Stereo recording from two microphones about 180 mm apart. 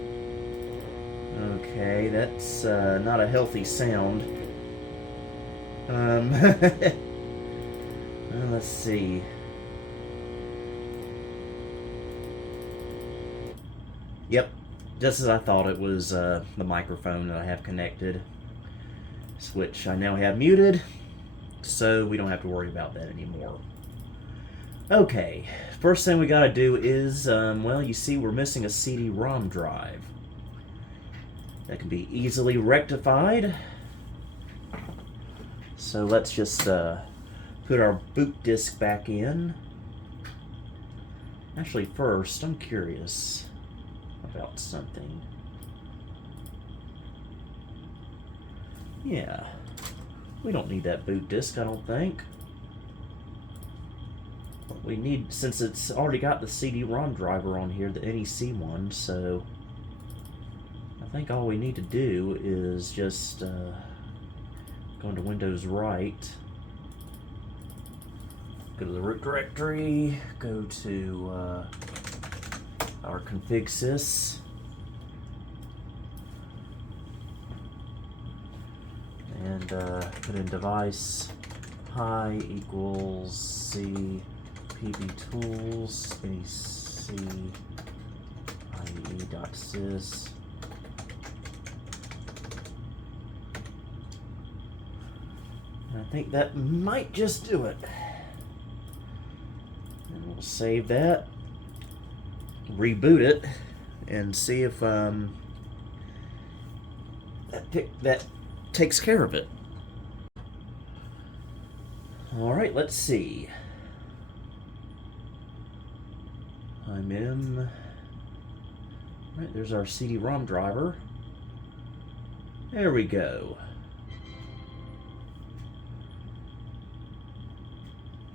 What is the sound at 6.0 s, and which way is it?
Speech, 60° left (ahead or behind).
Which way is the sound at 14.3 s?
60° left (ahead or behind).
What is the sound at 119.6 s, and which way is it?
Speech, 60° left (ahead or behind).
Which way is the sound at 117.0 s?
60° left (ahead or behind).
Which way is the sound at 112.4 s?
60° left (ahead or behind).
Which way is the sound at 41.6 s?
45° left (ahead or behind).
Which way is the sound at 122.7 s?
60° left (ahead or behind).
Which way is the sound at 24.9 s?
60° left (ahead or behind).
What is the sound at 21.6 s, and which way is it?
Speech, 70° left (ahead or behind).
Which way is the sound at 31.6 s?
60° left (ahead or behind).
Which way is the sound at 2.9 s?
60° left (ahead or behind).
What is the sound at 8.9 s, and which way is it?
Speech, 55° left (ahead or behind).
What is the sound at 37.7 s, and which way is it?
Speech, 55° left (ahead or behind).